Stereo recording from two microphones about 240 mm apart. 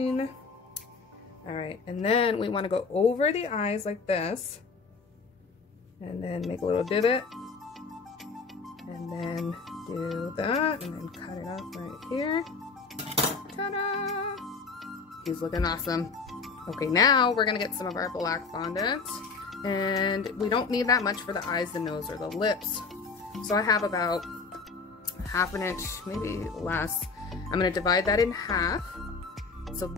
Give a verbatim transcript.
All right, and then we want to go over the eyes like this, and then make a little divot, and then do that, and then cut it up right here. Ta-da! He's looking awesome. Okay, now we're gonna get some of our black fondant, and we don't need that much for the eyes, the nose, or the lips. So I have about half an inch, maybe less. I'm gonna divide that in half. So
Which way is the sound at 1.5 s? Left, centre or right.
Left.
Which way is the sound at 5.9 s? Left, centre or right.
Left.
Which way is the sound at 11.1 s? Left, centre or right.
Centre.